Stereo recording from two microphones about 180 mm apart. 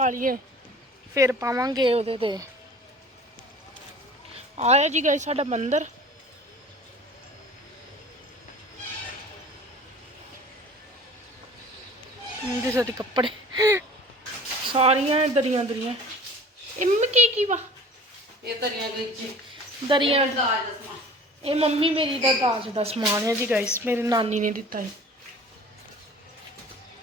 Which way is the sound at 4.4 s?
35° right (ahead or behind).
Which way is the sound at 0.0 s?
50° right (ahead or behind).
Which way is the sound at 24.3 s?
45° right (ahead or behind).